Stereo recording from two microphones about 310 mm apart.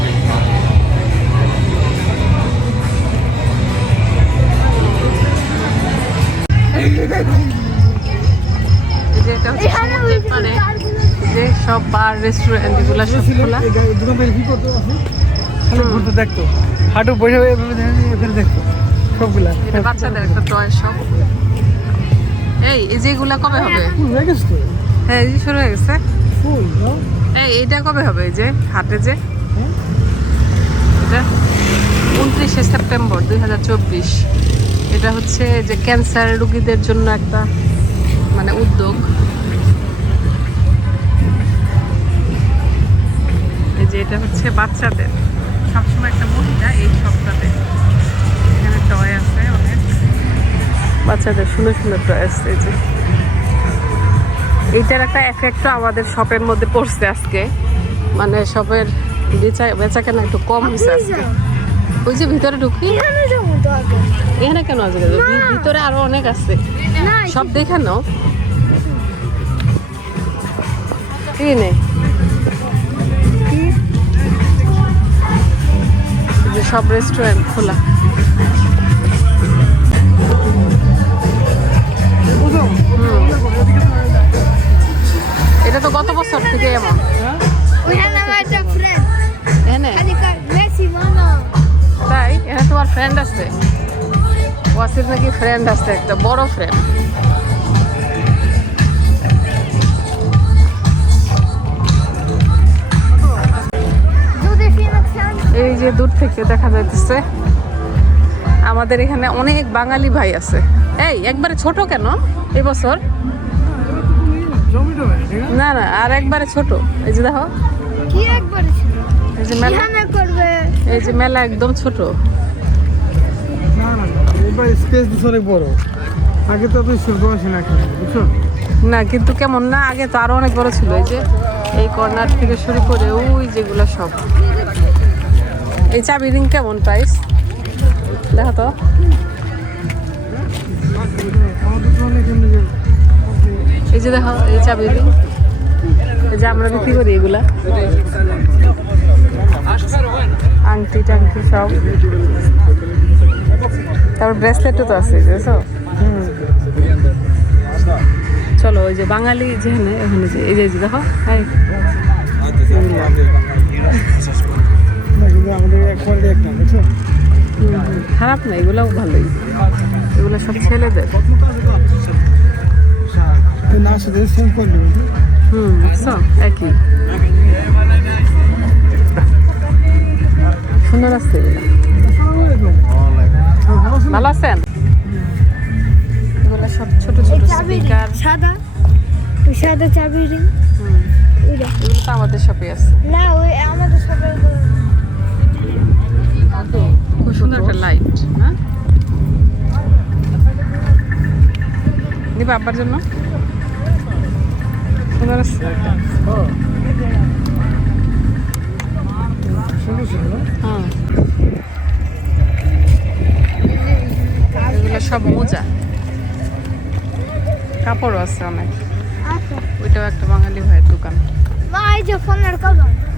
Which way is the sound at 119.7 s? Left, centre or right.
Right.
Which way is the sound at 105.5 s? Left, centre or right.
Centre.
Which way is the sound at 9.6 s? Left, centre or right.
Centre.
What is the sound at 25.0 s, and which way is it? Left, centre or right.
Speech, centre.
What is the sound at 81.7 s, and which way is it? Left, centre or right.
Music, left.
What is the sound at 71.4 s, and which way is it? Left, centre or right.
Speech, centre.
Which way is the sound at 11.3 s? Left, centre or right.
Centre.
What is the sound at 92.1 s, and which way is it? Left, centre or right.
Music, centre.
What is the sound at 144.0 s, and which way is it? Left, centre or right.
Speech, centre.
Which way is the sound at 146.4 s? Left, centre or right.
Centre.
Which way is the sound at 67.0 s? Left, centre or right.
Right.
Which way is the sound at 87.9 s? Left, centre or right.
Right.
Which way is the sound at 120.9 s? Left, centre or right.
Centre.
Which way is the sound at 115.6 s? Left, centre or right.
Centre.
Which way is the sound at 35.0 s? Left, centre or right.
Centre.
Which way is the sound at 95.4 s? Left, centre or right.
Centre.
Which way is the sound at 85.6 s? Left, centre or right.
Centre.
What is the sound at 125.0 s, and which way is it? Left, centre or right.
Speech, left.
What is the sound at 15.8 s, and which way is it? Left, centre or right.
Speech, centre.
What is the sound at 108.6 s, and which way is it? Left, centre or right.
Speech, centre.